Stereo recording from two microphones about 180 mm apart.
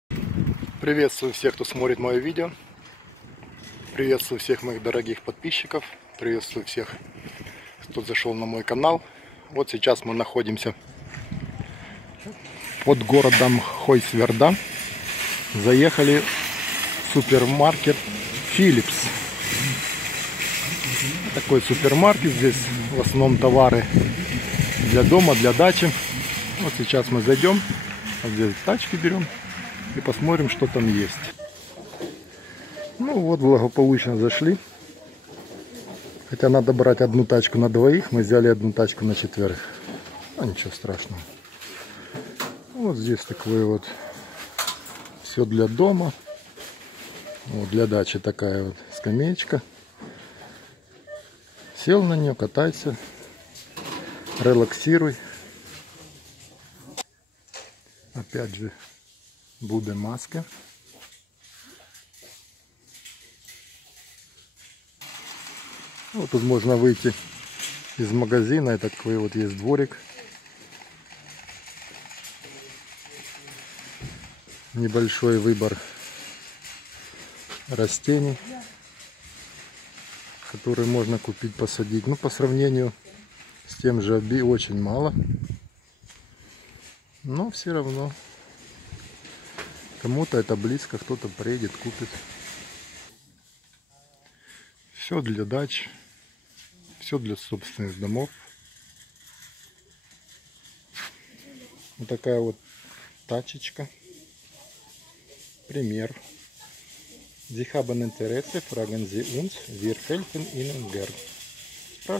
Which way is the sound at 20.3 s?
45° right (ahead or behind).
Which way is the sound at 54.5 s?
15° left (ahead or behind).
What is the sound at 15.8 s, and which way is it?
Speech, 10° left (ahead or behind).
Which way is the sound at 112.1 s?
5° left (ahead or behind).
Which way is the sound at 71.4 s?
55° left (ahead or behind).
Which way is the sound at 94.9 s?
10° left (ahead or behind).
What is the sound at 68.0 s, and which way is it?
Speech, 15° left (ahead or behind).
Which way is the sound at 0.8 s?
5° left (ahead or behind).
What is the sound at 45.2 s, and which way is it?
Speech, 30° left (ahead or behind).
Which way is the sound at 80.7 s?
25° left (ahead or behind).